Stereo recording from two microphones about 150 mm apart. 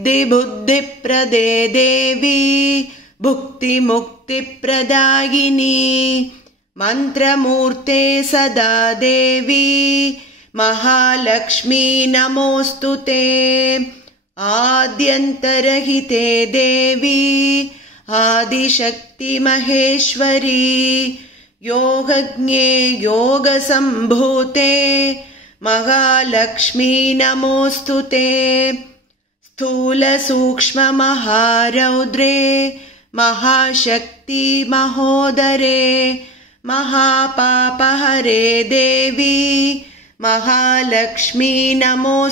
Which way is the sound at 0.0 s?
60° left (ahead or behind).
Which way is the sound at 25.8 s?
55° left (ahead or behind).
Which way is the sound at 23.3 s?
45° left (ahead or behind).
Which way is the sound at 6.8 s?
50° left (ahead or behind).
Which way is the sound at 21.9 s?
50° left (ahead or behind).